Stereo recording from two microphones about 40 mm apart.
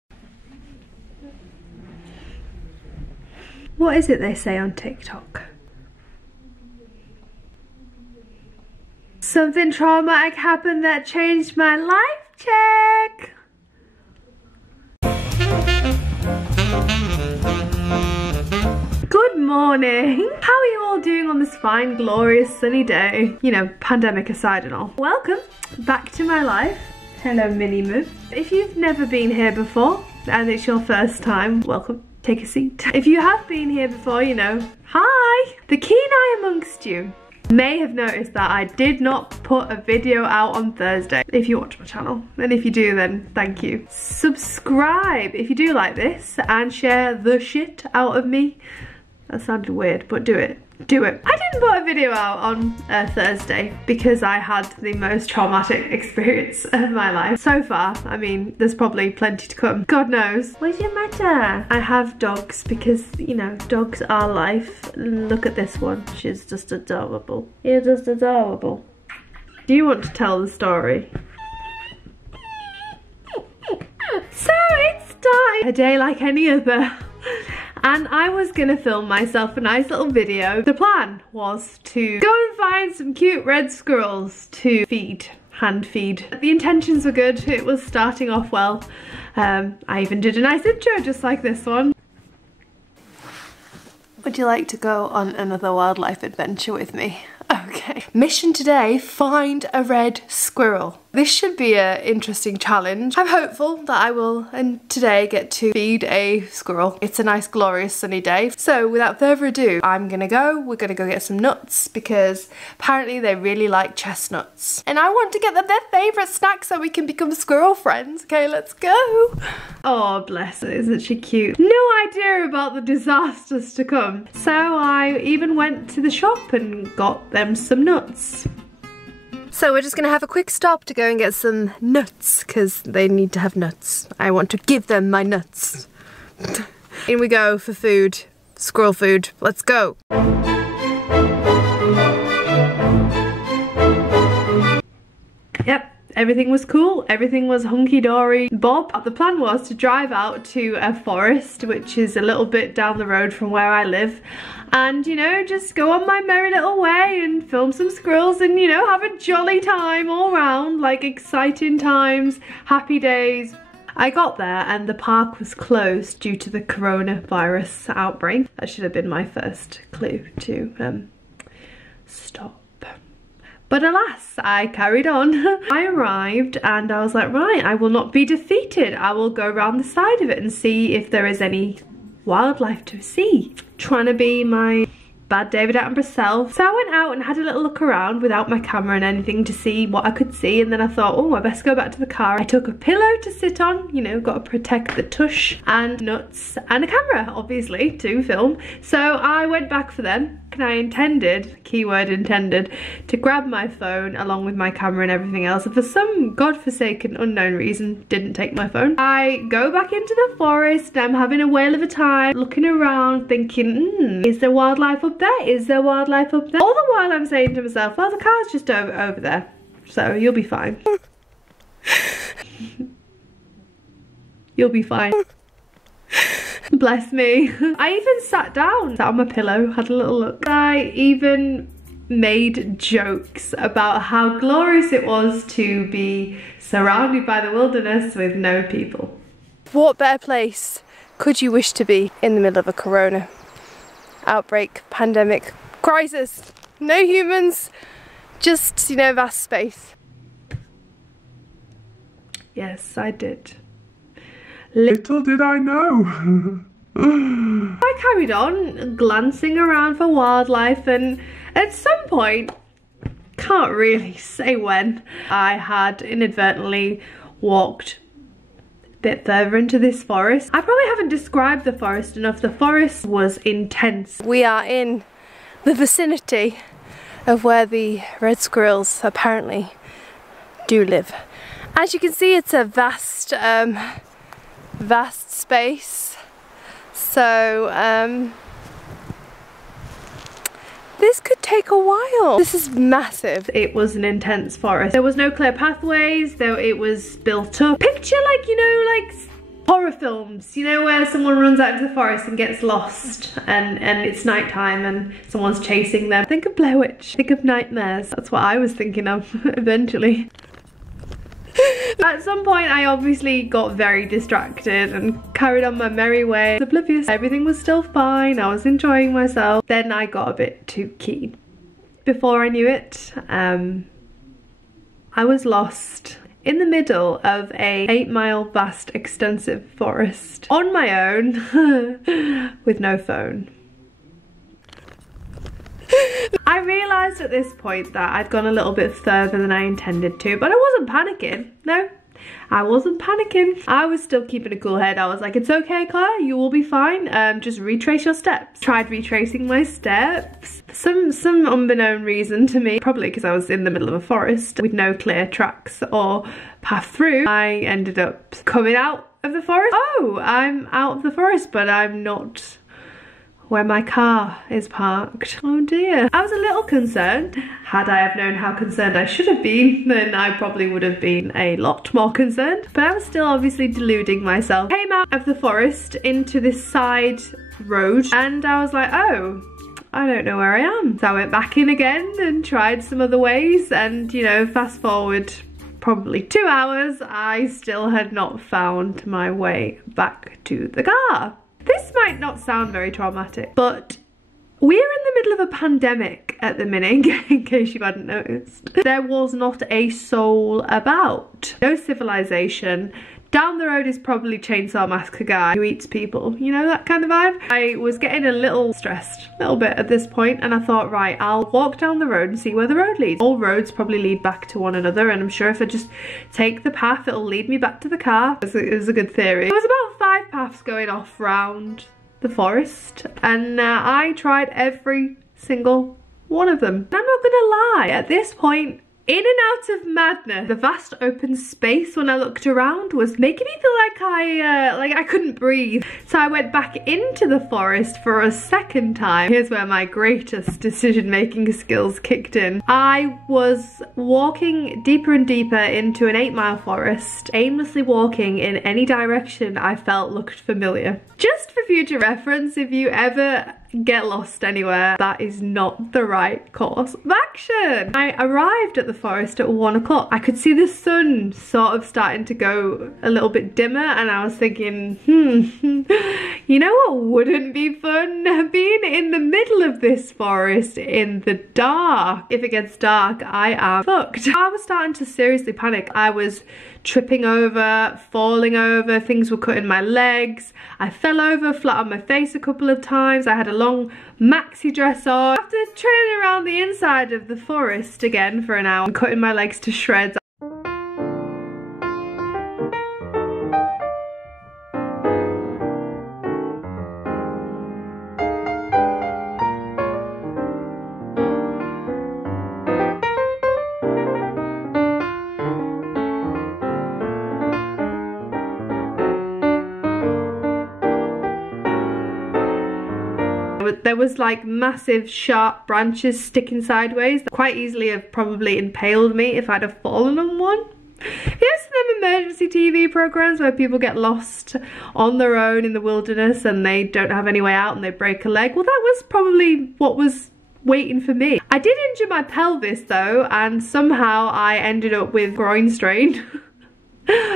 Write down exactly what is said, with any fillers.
What is it they say on TikTok? Something traumatic happened that changed my life? Check! Good morning! How are you all doing on this fine, glorious, sunny day? You know, pandemic aside and all. Welcome back to my life. Hello, Mini Moo. If you've never been here before, and it's your first time, welcome. Take a seat. If you have been here before, you know, hi! The keen eye amongst you may have noticed that I did not put a video out on Thursday, if you watch my channel. And if you do, then thank you. Subscribe if you do like this, and share the shit out of me. That sounded weird, but do it. Do it. I didn't put a video out on uh, Thursday because I had the most traumatic experience of my life so far. I mean, there's probably plenty to come. God knows. What's your matter? I have dogs because, you know, dogs are life. Look at this one. She's just adorable. You're just adorable. Do you want to tell the story? So it's starting a day like any other. And I was gonna film myself a nice little video. The plan was to go and find some cute red squirrels to feed, hand feed. The intentions were good, it was starting off well. Um, I even did a nice intro just like this one. Would you like to go on another wildlife adventure with me? Okay. Mission today, find a red squirrel. This should be an interesting challenge. I'm hopeful that I will and today get to feed a squirrel. It's a nice glorious sunny day. So without further ado, I'm gonna go. We're gonna go get some nuts because apparently they really like chestnuts. And I want to get them their favourite snack so we can become squirrel friends. Okay, let's go. Oh, bless her, isn't she cute? No idea about the disasters to come. So I even went to the shop and got them some nuts. So we're just gonna have a quick stop to go and get some nuts because they need to have nuts. I want to give them my nuts. In we go for food, squirrel food. Let's go. Yep. Everything was cool, everything was hunky-dory. Bob, the plan was to drive out to a forest, which is a little bit down the road from where I live, and, you know, just go on my merry little way and film some squirrels and, you know, have a jolly time all round, like exciting times, happy days. I got there and the park was closed due to the coronavirus outbreak. That should have been my first clue to um, stop. But alas, I carried on. I arrived and I was like, right, I will not be defeated. I will go around the side of it and see if there is any wildlife to see. Trying to be my bad David Attenborough self. So I went out and had a little look around without my camera and anything to see what I could see, and then I thought, oh, I best go back to the car. I took a pillow to sit on, you know, got to protect the tush, and nuts, and a camera, obviously, to film. So I went back for them. And I intended, keyword intended, to grab my phone along with my camera and everything else, and for some godforsaken unknown reason didn't take my phone. I go back into the forest, I'm having a whale of a time, looking around thinking, hmm, is there wildlife up there? Is there wildlife up there? All the while I'm saying to myself, well, the car's just over, over there, so you'll be fine. You'll be fine. Bless me. I even sat down, sat on my pillow, had a little look. I even made jokes about how glorious it was to be surrounded by the wilderness with no people. What better place could you wish to be in the middle of a corona outbreak, pandemic, crisis? No humans, just, you know, vast space. Yes, I did. Little did I know. I carried on glancing around for wildlife, and at some point, can't really say when, I had inadvertently walked a bit further into this forest. I probably haven't described the forest enough. The forest was intense. We are in the vicinity of where the red squirrels apparently do live. As you can see, it's a vast um, vast space. So um, this could take a while. This is massive. It was an intense forest. There was no clear pathways, though it was built up. Picture like, you know, like horror films, you know, where someone runs out into the forest and gets lost and, and it's nighttime and someone's chasing them. Think of Blair Witch, think of nightmares. That's what I was thinking of eventually. At some point I obviously got very distracted and carried on my merry way, oblivious. Everything was still fine, I was enjoying myself. Then I got a bit too keen. Before I knew it, um, I was lost in the middle of a eight mile vast extensive forest on my own with no phone. I realised at this point that I'd gone a little bit further than I intended to, but I wasn't panicking. No, I wasn't panicking. I was still keeping a cool head. I was like, it's okay, Claire, you will be fine. Um, just retrace your steps. Tried retracing my steps. For some, some unbeknown reason to me, probably because I was in the middle of a forest with no clear tracks or path through, I ended up coming out of the forest. Oh, I'm out of the forest, but I'm not where my car is parked. Oh dear. I was a little concerned. Had I have known how concerned I should have been, then I probably would have been a lot more concerned. But I was still obviously deluding myself. Came out of the forest into this side road and I was like, oh, I don't know where I am. So I went back in again and tried some other ways and, you know, fast forward probably two hours, I still had not found my way back to the car. This might not sound very traumatic, but we're in the middle of a pandemic at the minute, in case you hadn't noticed. There was not a soul about. No civilization. Down the road is probably Chainsaw Massacre guy who eats people. You know, that kind of vibe? I was getting a little stressed, a little bit at this point, and I thought, right, I'll walk down the road and see where the road leads. All roads probably lead back to one another, and I'm sure if I just take the path, it'll lead me back to the car. It was a, it was a good theory. There was about five paths going off round the forest, and uh, I tried every single one of them. And I'm not gonna lie, at this point, in and out of madness, the vast open space when I looked around was making me feel like I uh, like I couldn't breathe. So I went back into the forest for a second time. Here's where my greatest decision-making skills kicked in. I was walking deeper and deeper into an eight mile forest, aimlessly walking in any direction I felt looked familiar. Just for future reference, if you ever get lost anywhere, that is not the right course of action. I arrived at the forest at one o'clock. I could see the sun sort of starting to go a little bit dimmer, and I was thinking, hmm, you know what wouldn't be fun? Being in the middle of this forest in the dark. If it gets dark, I am fucked. I was starting to seriously panic. I was tripping over, falling over, things were cutting my legs. I fell over flat on my face a couple of times. I had a long maxi dress on. After trailing around the inside of the forest again for an hour and cutting my legs to shreds, there was like massive sharp branches sticking sideways that quite easily have probably impaled me if I'd have fallen on one. Yes, them emergency T V programs where people get lost on their own in the wilderness and they don't have any way out and they break a leg. Well, that was probably what was waiting for me. I did injure my pelvis though, and somehow I ended up with groin strain.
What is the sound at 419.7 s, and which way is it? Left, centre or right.
Speech, centre.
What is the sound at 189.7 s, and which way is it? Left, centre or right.
Speech, centre.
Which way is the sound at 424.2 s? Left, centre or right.
Right.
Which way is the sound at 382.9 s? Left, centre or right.
Right.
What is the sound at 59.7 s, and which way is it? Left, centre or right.
A woman's voice, centre.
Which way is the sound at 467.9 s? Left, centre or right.
Centre.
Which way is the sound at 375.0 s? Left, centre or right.
Centre.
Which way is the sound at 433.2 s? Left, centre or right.
Centre.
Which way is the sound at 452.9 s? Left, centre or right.
Centre.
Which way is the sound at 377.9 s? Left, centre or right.
Centre.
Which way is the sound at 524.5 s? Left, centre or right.
Centre.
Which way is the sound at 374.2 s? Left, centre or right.
Centre.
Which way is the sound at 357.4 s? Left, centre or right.
Right.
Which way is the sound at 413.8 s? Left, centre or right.
Centre.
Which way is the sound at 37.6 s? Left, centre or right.
Right.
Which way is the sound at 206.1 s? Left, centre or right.
Centre.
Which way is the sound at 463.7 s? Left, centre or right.
Centre.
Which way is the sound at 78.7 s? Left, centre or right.
Centre.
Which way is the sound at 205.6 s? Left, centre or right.
Centre.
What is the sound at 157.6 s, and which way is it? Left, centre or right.
Speech, centre.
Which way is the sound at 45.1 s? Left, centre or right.
Centre.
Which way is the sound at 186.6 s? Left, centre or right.
Right.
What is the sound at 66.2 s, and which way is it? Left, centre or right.
Speech, right.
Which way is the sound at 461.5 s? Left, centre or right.
Centre.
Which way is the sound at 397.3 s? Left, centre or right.
Centre.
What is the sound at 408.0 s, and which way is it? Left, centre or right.
Speech, centre.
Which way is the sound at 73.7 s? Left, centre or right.
Right.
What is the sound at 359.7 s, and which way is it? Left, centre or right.
Speech, centre.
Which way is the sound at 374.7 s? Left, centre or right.
Right.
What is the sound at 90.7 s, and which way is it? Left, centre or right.
A woman's voice, centre.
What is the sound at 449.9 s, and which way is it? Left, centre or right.
Speech, centre.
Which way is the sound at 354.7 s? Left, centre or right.
Centre.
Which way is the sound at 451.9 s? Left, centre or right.
Right.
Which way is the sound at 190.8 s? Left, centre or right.
Centre.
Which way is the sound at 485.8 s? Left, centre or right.
Centre.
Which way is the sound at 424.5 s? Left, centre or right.
Centre.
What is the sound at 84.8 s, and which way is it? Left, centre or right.
A woman's voice, centre.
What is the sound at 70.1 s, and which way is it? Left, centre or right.
Speech, right.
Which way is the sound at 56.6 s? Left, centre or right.
Centre.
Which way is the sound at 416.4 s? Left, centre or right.
Centre.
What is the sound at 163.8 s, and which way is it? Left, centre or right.
Speech, centre.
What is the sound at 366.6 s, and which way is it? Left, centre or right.
A woman's voice, right.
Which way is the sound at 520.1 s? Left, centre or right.
Centre.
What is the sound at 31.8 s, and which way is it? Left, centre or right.
A woman's voice, right.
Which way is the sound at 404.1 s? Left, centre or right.
Centre.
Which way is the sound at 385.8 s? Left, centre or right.
Centre.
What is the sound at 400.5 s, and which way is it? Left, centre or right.
Speech, centre.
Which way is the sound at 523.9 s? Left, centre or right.
Centre.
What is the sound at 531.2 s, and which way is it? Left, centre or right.
A woman's voice, centre.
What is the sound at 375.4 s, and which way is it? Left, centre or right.
A woman's voice, right.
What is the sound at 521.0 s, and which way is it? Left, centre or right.
Speech, centre.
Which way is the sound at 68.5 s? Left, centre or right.
Centre.